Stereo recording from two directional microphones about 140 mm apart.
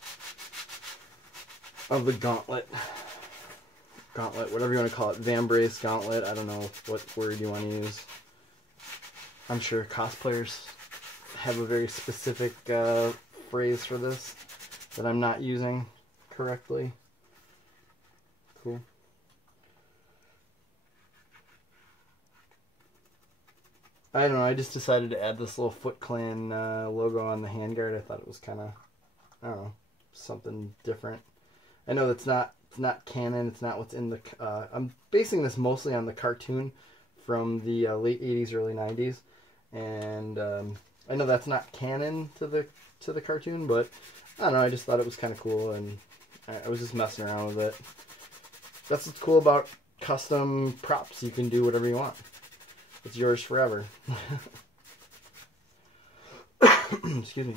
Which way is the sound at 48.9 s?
45° left (ahead or behind).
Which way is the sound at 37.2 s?
35° left (ahead or behind).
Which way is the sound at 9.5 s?
35° left (ahead or behind).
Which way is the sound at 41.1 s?
35° left (ahead or behind).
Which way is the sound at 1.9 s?
30° left (ahead or behind).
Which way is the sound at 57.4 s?
35° left (ahead or behind).